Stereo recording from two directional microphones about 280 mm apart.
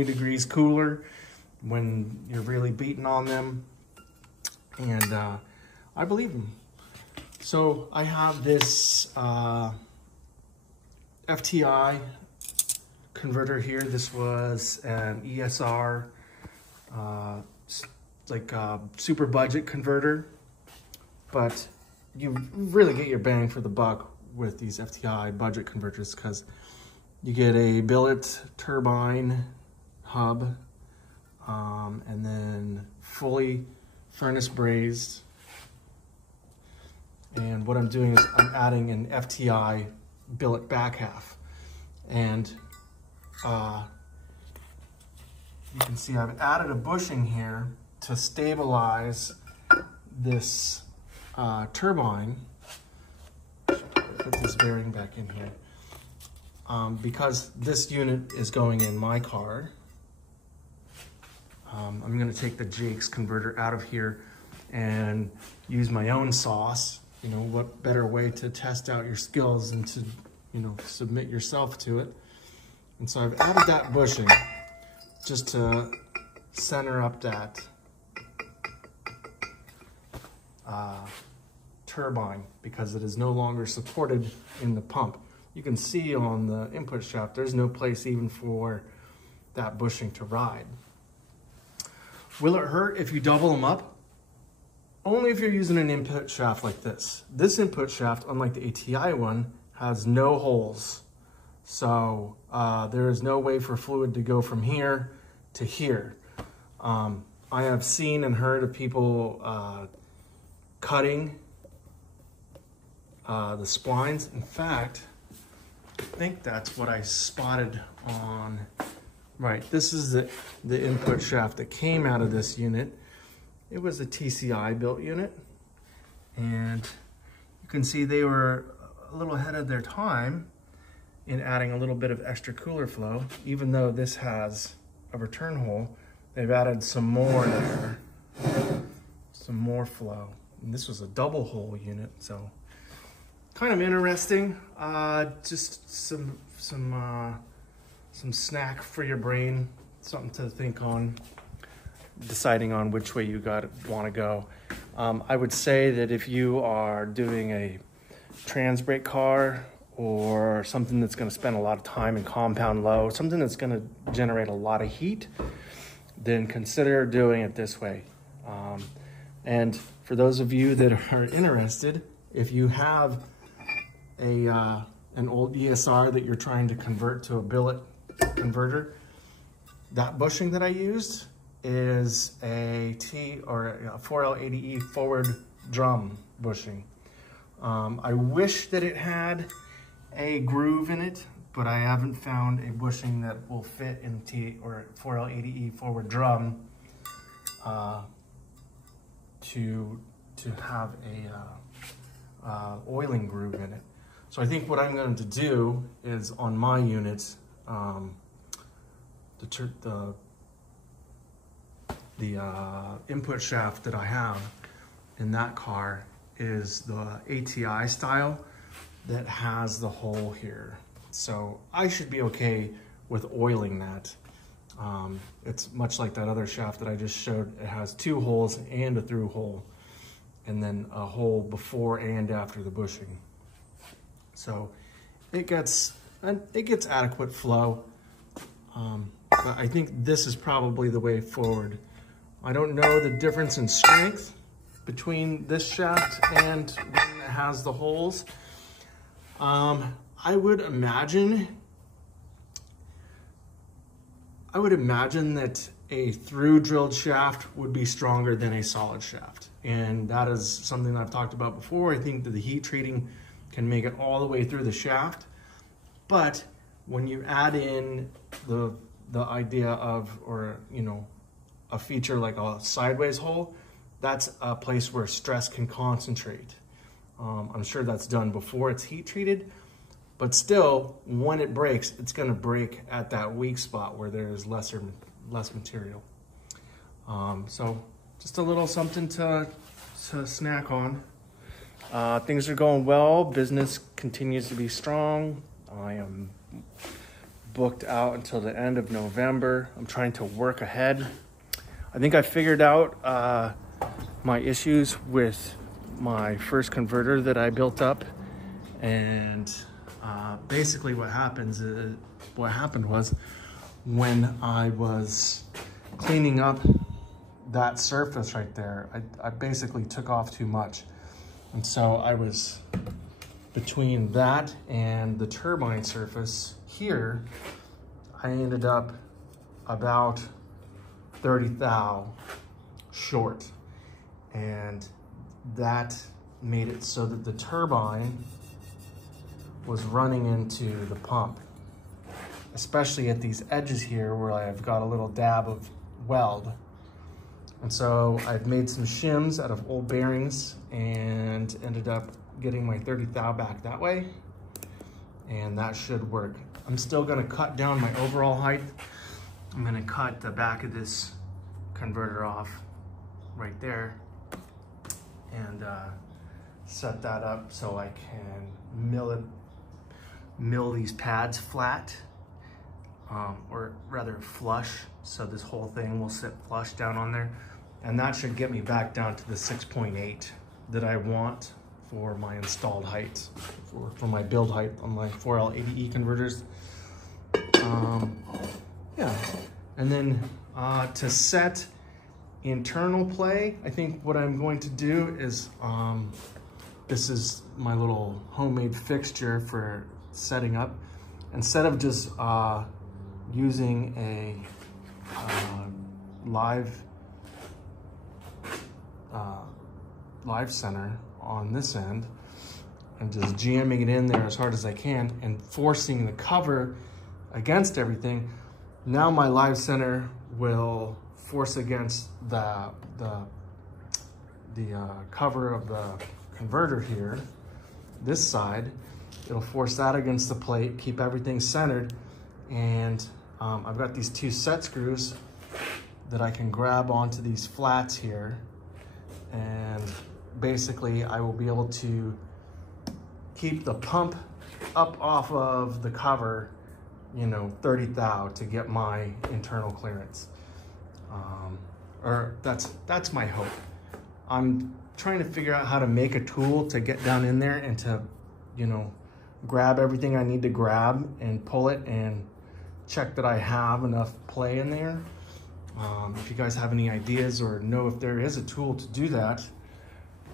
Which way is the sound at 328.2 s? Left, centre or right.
Centre.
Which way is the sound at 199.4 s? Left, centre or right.
Centre.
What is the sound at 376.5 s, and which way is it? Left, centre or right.
Speech, centre.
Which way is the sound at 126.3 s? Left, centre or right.
Centre.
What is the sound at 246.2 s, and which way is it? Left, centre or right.
Dishes, centre.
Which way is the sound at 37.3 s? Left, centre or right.
Centre.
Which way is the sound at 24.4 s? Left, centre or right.
Centre.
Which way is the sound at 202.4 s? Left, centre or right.
Centre.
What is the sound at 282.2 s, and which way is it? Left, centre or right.
Speech, centre.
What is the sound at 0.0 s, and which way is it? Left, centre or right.
Speech, centre.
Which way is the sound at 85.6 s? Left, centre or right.
Centre.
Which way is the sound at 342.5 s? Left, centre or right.
Centre.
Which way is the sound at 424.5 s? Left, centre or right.
Centre.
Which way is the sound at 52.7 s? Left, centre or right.
Centre.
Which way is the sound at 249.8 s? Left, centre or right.
Centre.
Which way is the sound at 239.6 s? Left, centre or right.
Centre.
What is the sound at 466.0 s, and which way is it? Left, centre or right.
Speech, centre.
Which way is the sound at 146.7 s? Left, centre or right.
Centre.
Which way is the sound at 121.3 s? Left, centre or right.
Centre.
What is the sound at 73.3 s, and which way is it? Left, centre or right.
Speech, centre.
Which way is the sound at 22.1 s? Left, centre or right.
Centre.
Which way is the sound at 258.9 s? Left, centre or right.
Centre.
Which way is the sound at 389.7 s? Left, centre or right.
Centre.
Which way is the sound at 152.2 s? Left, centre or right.
Centre.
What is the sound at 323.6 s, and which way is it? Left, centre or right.
Speech, left.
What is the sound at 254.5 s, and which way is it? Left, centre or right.
Speech, centre.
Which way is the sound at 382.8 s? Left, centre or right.
Centre.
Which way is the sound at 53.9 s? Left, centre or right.
Left.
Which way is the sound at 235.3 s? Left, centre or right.
Centre.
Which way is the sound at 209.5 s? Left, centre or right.
Centre.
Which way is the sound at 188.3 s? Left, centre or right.
Centre.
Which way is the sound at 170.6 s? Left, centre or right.
Left.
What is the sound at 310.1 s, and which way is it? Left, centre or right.
Speech, centre.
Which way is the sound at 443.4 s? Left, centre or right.
Centre.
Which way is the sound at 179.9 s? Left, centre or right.
Centre.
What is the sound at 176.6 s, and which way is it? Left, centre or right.
Speech, centre.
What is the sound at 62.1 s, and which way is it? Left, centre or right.
Speech, centre.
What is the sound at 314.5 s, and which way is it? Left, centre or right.
Speech, centre.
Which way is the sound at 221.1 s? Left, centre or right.
Centre.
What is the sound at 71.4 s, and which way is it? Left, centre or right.
Speech, centre.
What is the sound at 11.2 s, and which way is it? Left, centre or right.
Speech, centre.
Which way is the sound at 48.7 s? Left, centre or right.
Centre.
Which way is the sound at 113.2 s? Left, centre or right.
Centre.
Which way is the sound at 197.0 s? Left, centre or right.
Centre.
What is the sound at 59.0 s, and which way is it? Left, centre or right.
Speech, centre.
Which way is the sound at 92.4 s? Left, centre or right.
Centre.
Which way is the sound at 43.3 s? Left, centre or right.
Centre.